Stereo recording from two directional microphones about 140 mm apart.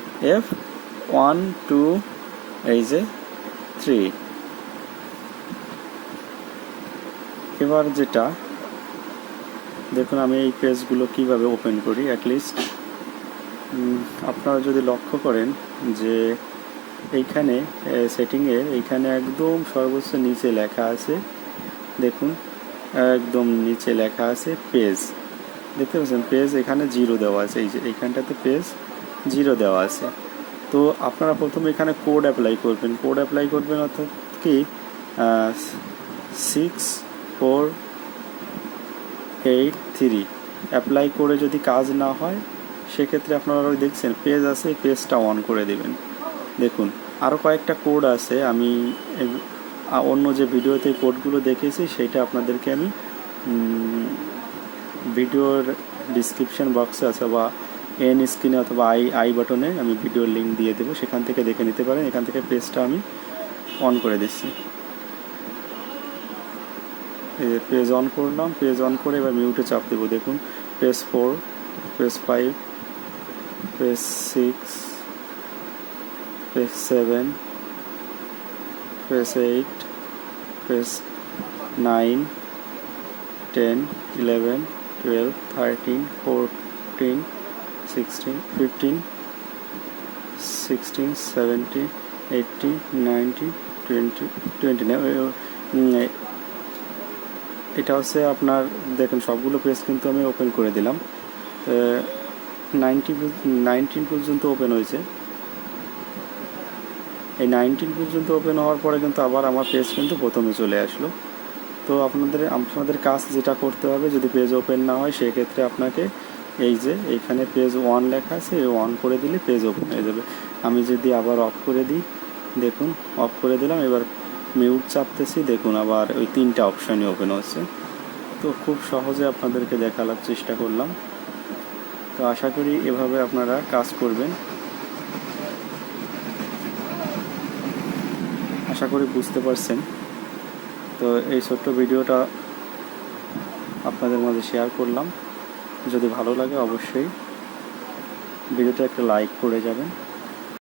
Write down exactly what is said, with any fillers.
F one two এই যে three. এবার যেটা দেখুন, আমি এই পেজগুলো কিভাবে ওপেন করি। অ্যাটলিস্ট আপনারা যদি লক্ষ্য করেন যে এইখানে সেটিংয়ের এইখানে একদম সর্বোচ্চ নিচে লেখা আছে, দেখুন একদম নিচে লেখা আছে পেজ, দেখতে পাচ্ছেন পেজ এখানে জিরো দেওয়া আছে, এই যে এইখানটাতে পেজ জিরো দেওয়া আছে। তো আপনারা প্রথমে এখানে কোড অ্যাপ্লাই করবেন, কোড অ্যাপ্লাই করবেন অর্থাৎ কি six four eight three apply করে যদি কাজ না হয় সেক্ষেত্রে আপনারা ওই দেখছেন পেজ আছে, পেজটা অন করে দেবেন। দেখুন আরও কয়েকটা কোড আছে, আমি অন্য যে ভিডিওতে কোডগুলো দেখেছি সেটা আপনাদেরকে আমি ভিডিওর ডিসক্রিপশন বক্সে অথবা এন স্ক্রিনে অথবা আই আই বাটনে আমি ভিডিওর লিঙ্ক দিয়ে দেবো, সেখান থেকে দেখে নিতে পারেন। এখান থেকে পেজটা আমি অন করে দিচ্ছি, এই যে পেজ অন করলাম। পেজ অন করে এবার মিউটে চাপ দেবো। দেখুন page four, page five, page six, page seven, page eight, page nine, ten, eleven, twelve, thirteen, fourteen, sixteen, fifteen, sixteen, seventeen, eighteen, nineteen, twenty, twenty না এটা হচ্ছে আপনার দেখুন সবগুলো পেজ কিন্তু আমি ওপেন করে দিলাম। নাইনটি নাইনটিন পর্যন্ত ওপেন হয়েছে। এই নাইনটিন পর্যন্ত ওপেন হওয়ার পরে কিন্তু আবার আমার পেজ কিন্তু প্রথমে চলে আসলো। তো আপনাদের আপনাদের কাজ যেটা করতে হবে, যদি পেজ ওপেন না হয় সেক্ষেত্রে আপনাকে এই যে এইখানে পেজ ওয়ান লেখা আছে, এই ওয়ান করে দিলে পেজ ওপেন হয়ে যাবে। আমি যদি আবার অফ করে দিই, দেখুন অফ করে দিলাম, এবার মিউট চাপতেছি, দেখুন আবার ওই তিনটা অপশানই ওপেন হচ্ছে। তো খুব সহজে আপনাদেরকে দেখানোর চেষ্টা করলাম। তো আশা করি এভাবে আপনারা কাজ করবেন, আশা করি বুঝতে পারছেন। তো এই ছোট্ট ভিডিওটা আপনাদের মাঝে শেয়ার করলাম। যদি ভালো লাগে অবশ্যই ভিডিওটা একটা লাইক করে যাবেন।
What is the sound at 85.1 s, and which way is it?
Speech, 20° right (ahead or behind).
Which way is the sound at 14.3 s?
15° right (ahead or behind).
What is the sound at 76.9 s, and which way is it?
Speech, 15° right (ahead or behind).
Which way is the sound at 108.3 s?
10° right (ahead or behind).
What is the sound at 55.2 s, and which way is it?
Speech, 15° right (ahead or behind).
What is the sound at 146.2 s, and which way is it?
Speech, 5° right (ahead or behind).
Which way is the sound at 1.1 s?
30° right (ahead or behind).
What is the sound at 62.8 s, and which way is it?
Speech, 20° right (ahead or behind).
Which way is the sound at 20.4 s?
5° right (ahead or behind).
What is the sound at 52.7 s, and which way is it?
Speech, 15° right (ahead or behind).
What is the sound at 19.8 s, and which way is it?
Speech, 10° left (ahead or behind).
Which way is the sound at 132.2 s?
Centre (ahead or behind).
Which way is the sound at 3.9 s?
25° right (ahead or behind).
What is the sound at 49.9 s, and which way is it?
Speech, 10° right (ahead or behind).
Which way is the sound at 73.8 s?
20° right (ahead or behind).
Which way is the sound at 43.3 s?
15° right (ahead or behind).